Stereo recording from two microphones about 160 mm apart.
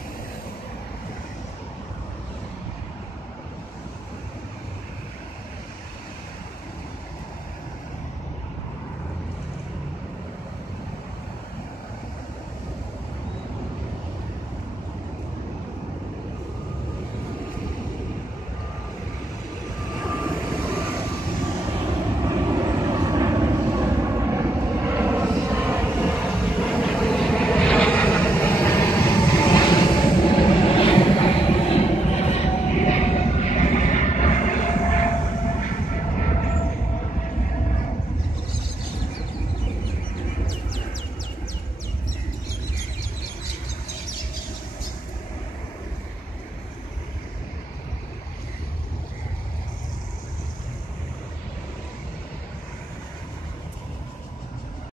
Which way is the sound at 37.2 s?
50° left (ahead or behind).